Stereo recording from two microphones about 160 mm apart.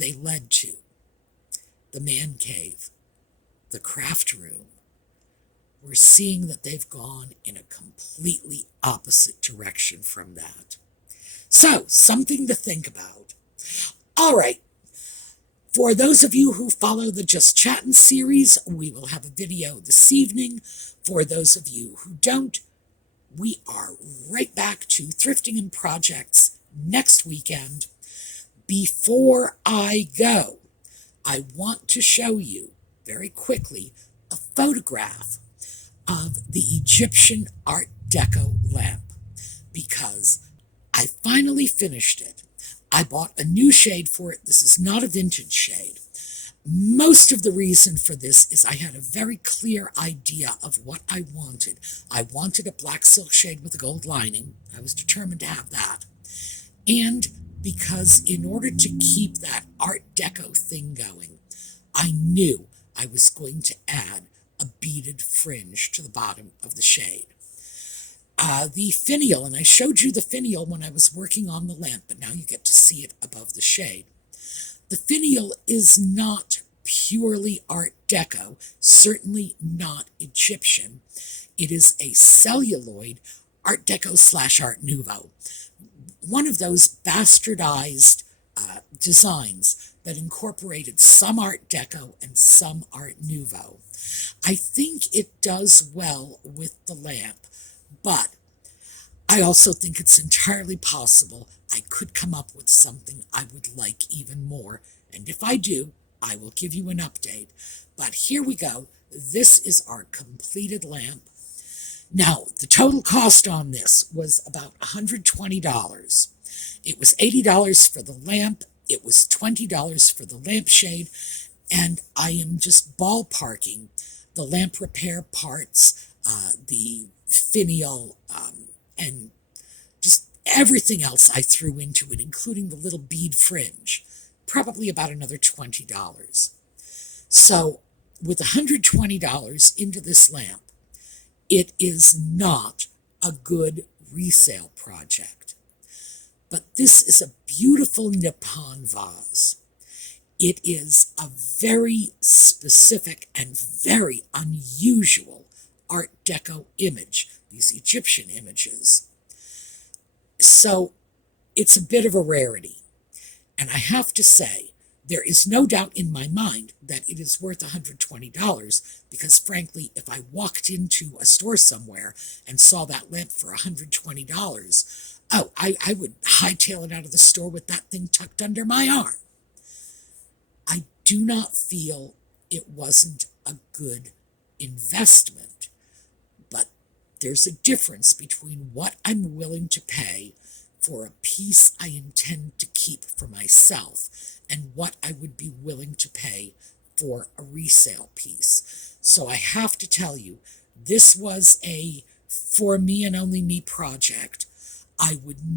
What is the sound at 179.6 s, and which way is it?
Snort, 50° left (ahead or behind).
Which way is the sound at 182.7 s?
50° left (ahead or behind).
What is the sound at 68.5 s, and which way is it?
Speech, 45° left (ahead or behind).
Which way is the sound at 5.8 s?
50° left (ahead or behind).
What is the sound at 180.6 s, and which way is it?
Speech, 50° left (ahead or behind).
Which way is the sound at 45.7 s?
50° left (ahead or behind).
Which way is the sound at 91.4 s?
50° left (ahead or behind).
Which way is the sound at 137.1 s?
45° left (ahead or behind).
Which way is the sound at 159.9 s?
50° left (ahead or behind).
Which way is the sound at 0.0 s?
50° left (ahead or behind).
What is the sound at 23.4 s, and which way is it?
A man's voice, 50° left (ahead or behind).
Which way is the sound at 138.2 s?
50° left (ahead or behind).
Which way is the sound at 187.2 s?
45° left (ahead or behind).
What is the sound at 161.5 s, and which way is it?
Speech, 45° left (ahead or behind).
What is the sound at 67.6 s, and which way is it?
Cough, 50° left (ahead or behind).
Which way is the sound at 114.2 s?
45° left (ahead or behind).